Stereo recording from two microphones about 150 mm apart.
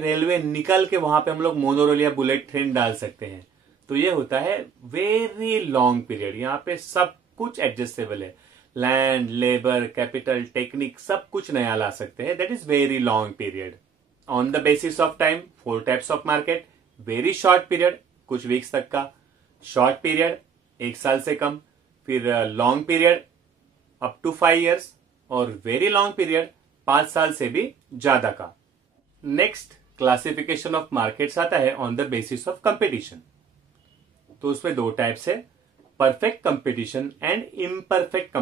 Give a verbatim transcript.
Railway निकल के वहां पे हम लोग मोनोरेल या बुलेट ट्रेन डाल सकते हैं। तो ये होता है वेरी लॉन्ग पीरियड। यहाँ पे सब कुछ एडजस्टेबल है, लैंड, लेबर, कैपिटल, टेक्निक, सब कुछ नया ला सकते हैं। That is very long period. On the basis of time, four types of market. Very short period, कुछ वीक्स तक का। शॉर्ट पीरियड, एक साल से कम। फिर long period up to five years, और वेरी लॉन्ग पीरियड पांच साल से भी ज्यादा का। नेक्स्ट क्लासिफिकेशन ऑफ मार्केट्स आता है on the basis of competition. तो उसमें दो टाइप्स है, परफेक्ट कंपटीशन एंड इम्परफेक्ट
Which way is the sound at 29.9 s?
20° right (ahead or behind).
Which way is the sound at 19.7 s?
15° right (ahead or behind).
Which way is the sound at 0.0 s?
15° right (ahead or behind).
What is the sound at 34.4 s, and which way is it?
Speech, 15° right (ahead or behind).